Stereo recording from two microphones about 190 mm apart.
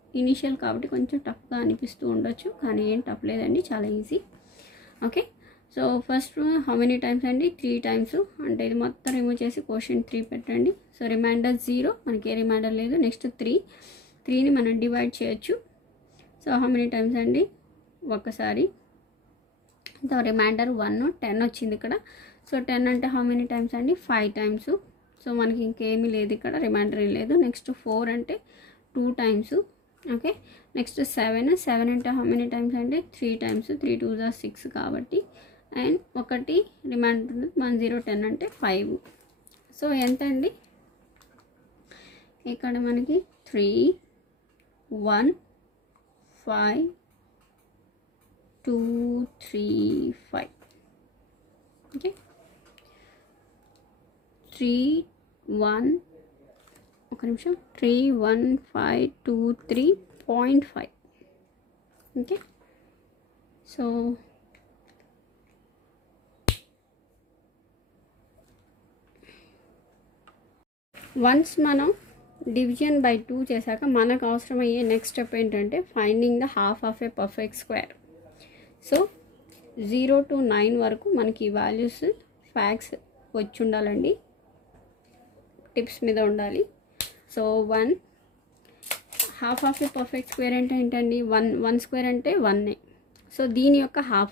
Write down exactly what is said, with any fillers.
Initial కాబట్టి కొంచెం టఫ్గా అనిపిస్తూ ఉండొచ్చు, కానీ ఏం టఫ్ లేదండి, చాలా easy. Okay, so first how many times అండి, త్రీ టైమ్స్. అంటే ఇది మొత్తం రిమూవ్ చేసి కోషెంట్ త్రీ పెట్టండి. సో రిమైండర్ జీరో, మనకి ఏ రిమైండర్ లేదు. నెక్స్ట్ త్రీ, త్రీని మనం డివైడ్ చేయొచ్చు. సో హౌ మెనీ టైమ్స్ అండి, ఒక్కసారి. సో రిమైండర్ వన్, టెన్ వచ్చింది ఇక్కడ. సో టెన్ అంటే హౌ మెనీ టైమ్స్ అండి, ఫైవ్ టైమ్స్. సో మనకి ఇంకేమీ లేదు ఇక్కడ, రిమైండర్ ఏం లేదు. నెక్స్ట్ ఫోర్ అంటే two times. Okay, next seven, seven అంటే హౌ మెనీ టైమ్స్ అంటే త్రీ టైమ్స్. త్రీ టూ జా సిక్స్ కాబట్టి. అండ్ ఒకటి రిమైండర్ వన్ జీరో టెన్ అంటే ఫైవ్. సో ఎంత అండి, ఇక్కడ మనకి three, one, five, two, three, five. Okay, three one ఒక నిమిషం three one five two three point five. Okay, so once మనం డివిజన్ బై టూ చేశాక మనకు అవసరమయ్యే నెక్స్ట్ స్టెప్ ఏంటంటే finding the half of a perfect square. So zero to nine వరకు మనకి values facts వచ్చి ఉండాలండి, టిప్స్ మీద ఉండాలి. So one half of a perfect square అంటే ఏంటండి, వన్ వన్ స్క్వేర్ అంటే వన్నే. సో దీని యొక్క హాఫ్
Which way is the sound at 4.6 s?
55° left (ahead or behind).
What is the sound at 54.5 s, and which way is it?
Speech, 60° left (ahead or behind).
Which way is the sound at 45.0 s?
65° left (ahead or behind).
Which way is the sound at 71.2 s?
40° left (ahead or behind).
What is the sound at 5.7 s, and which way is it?
Speech, 55° left (ahead or behind).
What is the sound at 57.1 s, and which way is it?
Speech, 60° left (ahead or behind).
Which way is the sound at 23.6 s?
60° left (ahead or behind).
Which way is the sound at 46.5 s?
65° left (ahead or behind).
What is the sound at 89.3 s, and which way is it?
A woman's voice, 55° left (ahead or behind).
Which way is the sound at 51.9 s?
60° left (ahead or behind).